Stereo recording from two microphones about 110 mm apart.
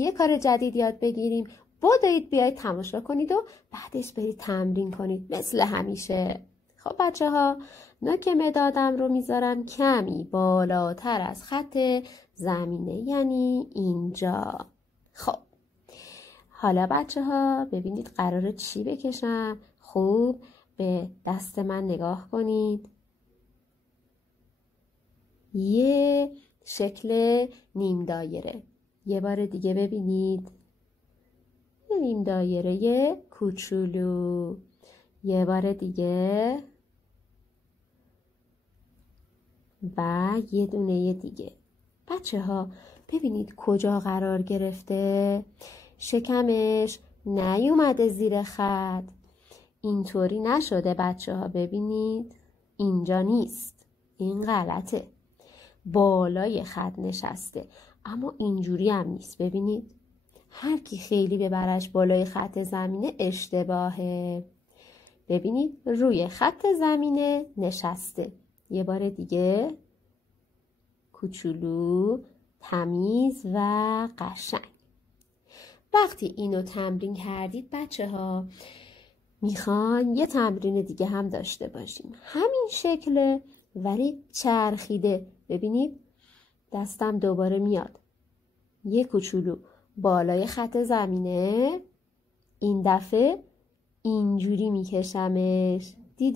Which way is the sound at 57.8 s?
30° left (ahead or behind).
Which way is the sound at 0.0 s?
30° left (ahead or behind).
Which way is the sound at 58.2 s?
20° left (ahead or behind).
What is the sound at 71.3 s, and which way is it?
A woman's voice, 30° left (ahead or behind).